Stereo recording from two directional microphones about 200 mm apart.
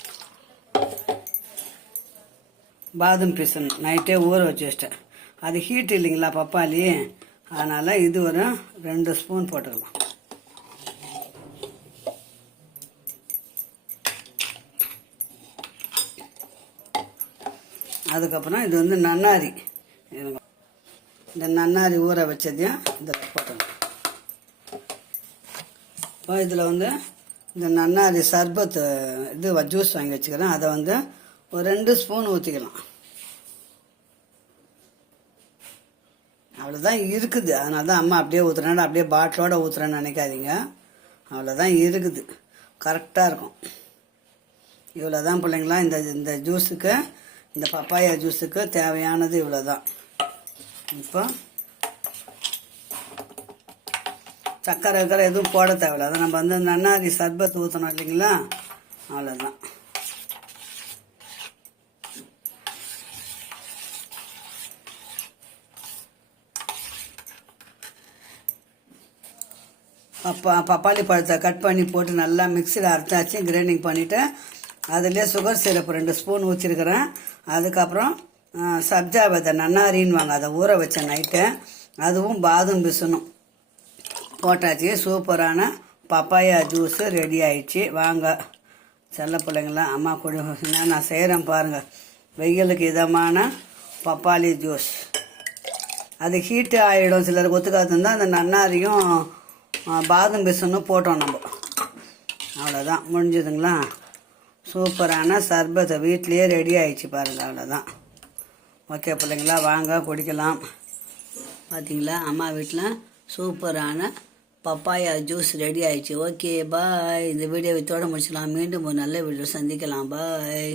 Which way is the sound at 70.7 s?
20° right (ahead or behind).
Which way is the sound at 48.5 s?
25° right (ahead or behind).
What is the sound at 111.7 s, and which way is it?
Speech, centre (ahead or behind).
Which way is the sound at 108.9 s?
15° right (ahead or behind).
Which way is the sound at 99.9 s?
15° right (ahead or behind).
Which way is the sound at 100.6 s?
15° right (ahead or behind).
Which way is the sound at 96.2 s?
15° right (ahead or behind).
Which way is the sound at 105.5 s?
15° right (ahead or behind).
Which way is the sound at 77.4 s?
15° right (ahead or behind).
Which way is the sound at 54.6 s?
25° right (ahead or behind).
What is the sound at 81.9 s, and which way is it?
A man's voice, 15° right (ahead or behind).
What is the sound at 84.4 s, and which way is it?
A man's voice, 15° right (ahead or behind).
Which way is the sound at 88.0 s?
15° right (ahead or behind).